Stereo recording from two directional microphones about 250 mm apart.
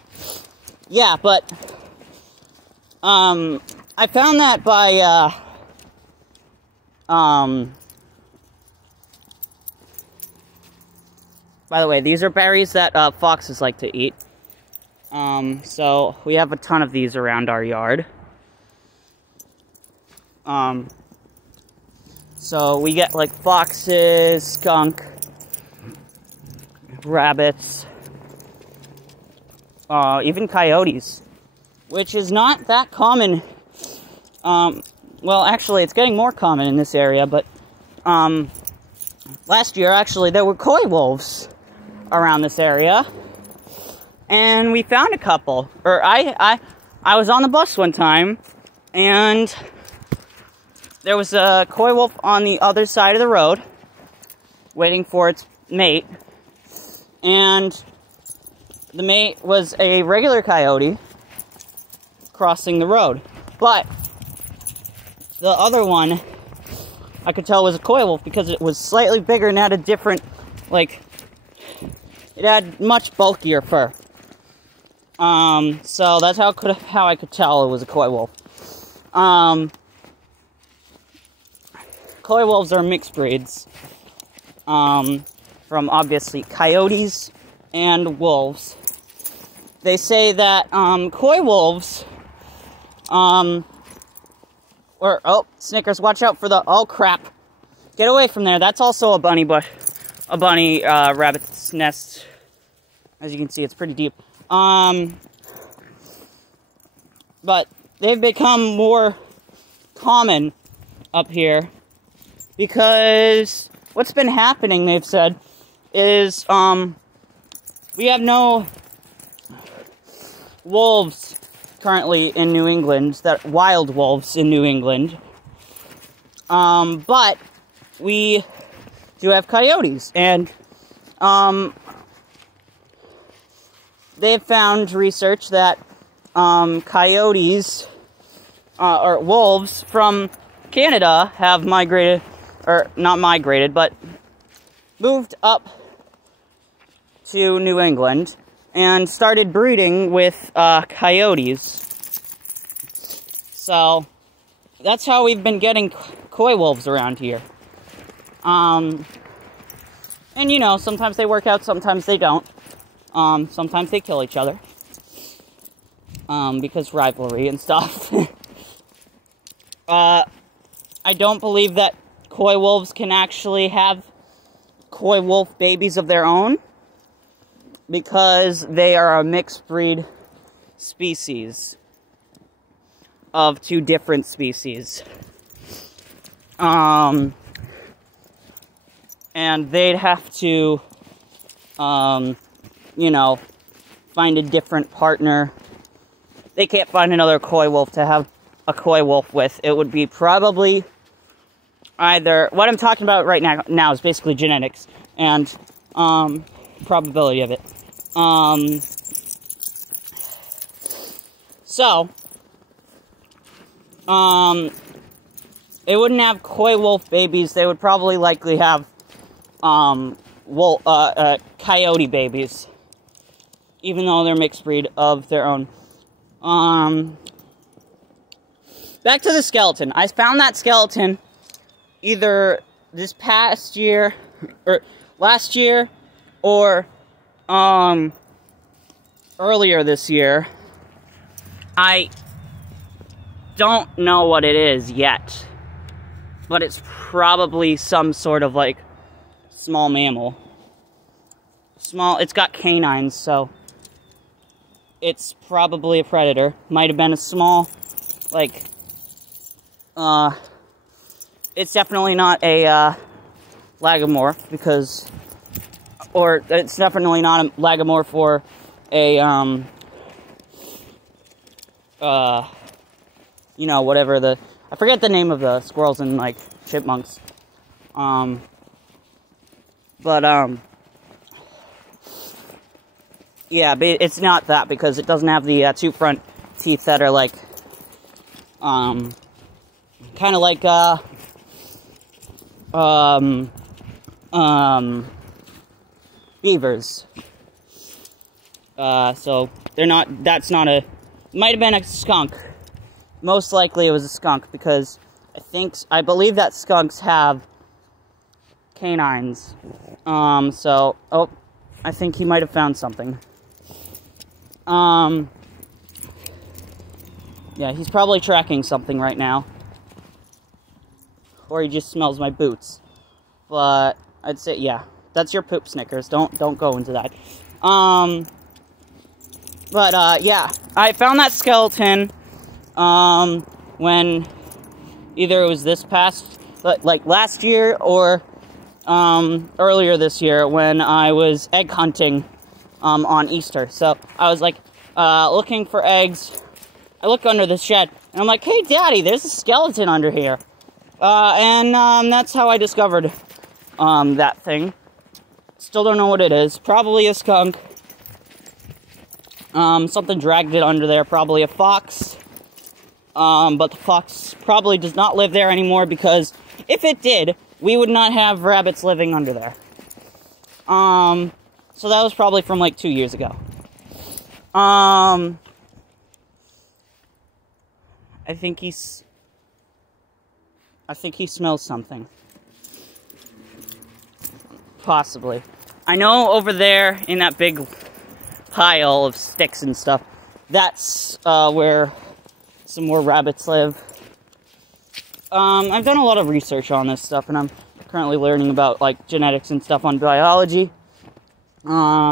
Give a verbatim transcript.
yeah, but um, I found that by uh, um. By the way, these are berries that uh, foxes like to eat. Um, so we have a ton of these around our yard. Um, so we get like foxes, skunk, rabbits, uh, even coyotes, which is not that common. Um, well, actually, it's getting more common in this area, but um, last year, actually, there were coy wolves around this area, and we found a couple. Or I, I, I was on the bus one time, and there was a coy wolf on the other side of the road, waiting for its mate, and the mate was a regular coyote crossing the road. But the other one, I could tell was a coy wolf because it was slightly bigger and had a different, like, it had much bulkier fur. Um, so that's how could how I could tell it was a coy wolf. Um, coy wolves are mixed breeds um, from obviously coyotes and wolves. They say that um, coy wolves, um, or oh, Snickers, watch out for the oh crap, get away from there. That's also a bunny bush. A bunny uh, rabbit's nest. As you can see, it's pretty deep. Um, but they've become more common up here because what's been happening, they've said, is um, we have no wolves currently in New England, that wild wolves in New England. Um, but we do have coyotes, and um, they've found research that um, coyotes uh, or wolves from Canada have migrated, or not migrated, but moved up to New England and started breeding with uh, coyotes. So that's how we've been getting coy wolves around here. Um, and you know, sometimes they work out, sometimes they don't. Um, sometimes they kill each other. Um, because rivalry and stuff. uh, I don't believe that coy wolves can actually have coy wolf babies of their own, because they are a mixed breed species of two different species. Um, and they'd have to, um, you know, find a different partner. They can't find another coy wolf to have a coy wolf with. It would be probably either, what I'm talking about right now, now is basically genetics and um, probability of it. Um, so, um, they wouldn't have coy wolf babies. They would probably likely have um, wolf, uh, uh, coyote babies, even though they're mixed breed of their own. Um, back to the skeleton. I found that skeleton either this past year, or last year, or um, earlier this year. I don't know what it is yet, but it's probably some sort of, like, small mammal. Small, it's got canines, so it's probably a predator. Might have been a small, like, uh, it's definitely not a, uh, lagomorph, because, or it's definitely not a lagomorph or a, um, uh, you know, whatever the, I forget the name of the squirrels and, like, chipmunks. Um, but, um, yeah, but it's not that, because it doesn't have the uh, two front teeth that are, like, um, kind of like, uh, um, um, beavers. Uh, so, they're not, that's not a, might have been a skunk. Most likely it was a skunk, because I think, I believe that skunks have canines. Um, so, oh, I think he might have found something. Um, yeah, he's probably tracking something right now. Or he just smells my boots. But, I'd say, yeah, that's your poop, Snickers. Don't, don't go into that. Um, but, uh, yeah, I found that skeleton, um, when either it was this past, like, last year, or, um, earlier this year, when I was egg hunting, um, on Easter. So, I was, like, uh, looking for eggs. I look under the shed, and I'm like, hey, Daddy, there's a skeleton under here. Uh, and, um, that's how I discovered, um, that thing. Still don't know what it is. Probably a skunk. Um, something dragged it under there. Probably a fox. Um, but the fox probably does not live there anymore, because if it did, we would not have rabbits living under there. Um, so that was probably from, like, two years ago. Um, I think he's... I think he smells something. Possibly. I know over there in that big pile of sticks and stuff, that's uh, where some more rabbits live. Um, I've done a lot of research on this stuff, and I'm currently learning about, like, genetics and stuff on biology. Um...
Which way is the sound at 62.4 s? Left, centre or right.
Centre.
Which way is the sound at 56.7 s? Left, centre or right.
Centre.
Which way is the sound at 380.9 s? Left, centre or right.
Centre.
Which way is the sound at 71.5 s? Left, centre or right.
Right.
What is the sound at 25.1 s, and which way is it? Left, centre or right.
Keys jangling, right.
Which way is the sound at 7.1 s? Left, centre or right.
Centre.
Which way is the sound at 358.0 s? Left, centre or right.
Centre.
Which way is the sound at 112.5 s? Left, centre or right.
Centre.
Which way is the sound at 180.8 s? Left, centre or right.
Centre.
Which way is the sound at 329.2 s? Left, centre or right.
Left.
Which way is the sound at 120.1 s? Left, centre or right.
Centre.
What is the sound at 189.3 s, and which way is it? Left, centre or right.
Speech, centre.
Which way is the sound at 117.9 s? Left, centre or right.
Right.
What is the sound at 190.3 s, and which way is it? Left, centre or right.
Speech, right.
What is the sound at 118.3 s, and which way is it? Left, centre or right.
Speech, right.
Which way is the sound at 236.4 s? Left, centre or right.
Centre.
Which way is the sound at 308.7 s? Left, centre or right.
Centre.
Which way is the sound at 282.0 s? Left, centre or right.
Centre.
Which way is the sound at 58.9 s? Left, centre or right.
Centre.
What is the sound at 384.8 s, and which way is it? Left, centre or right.
Speech, centre.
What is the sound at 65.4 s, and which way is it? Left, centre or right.
Speech, right.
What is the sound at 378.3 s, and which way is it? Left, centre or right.
Speech, centre.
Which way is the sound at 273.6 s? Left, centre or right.
Centre.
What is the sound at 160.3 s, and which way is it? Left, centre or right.
Speech, centre.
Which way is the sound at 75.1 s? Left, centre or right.
Right.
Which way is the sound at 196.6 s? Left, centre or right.
Centre.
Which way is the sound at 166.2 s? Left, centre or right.
Right.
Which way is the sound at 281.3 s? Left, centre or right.
Centre.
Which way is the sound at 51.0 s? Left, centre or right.
Centre.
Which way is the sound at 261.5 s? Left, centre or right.
Centre.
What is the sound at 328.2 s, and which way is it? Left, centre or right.
Keys jangling, centre.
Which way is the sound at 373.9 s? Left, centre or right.
Right.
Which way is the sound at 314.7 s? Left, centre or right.
Centre.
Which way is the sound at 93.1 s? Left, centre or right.
Centre.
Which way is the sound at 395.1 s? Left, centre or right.
Right.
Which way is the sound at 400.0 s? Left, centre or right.
Centre.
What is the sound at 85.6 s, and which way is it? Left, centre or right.
Speech, centre.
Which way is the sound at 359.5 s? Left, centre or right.
Right.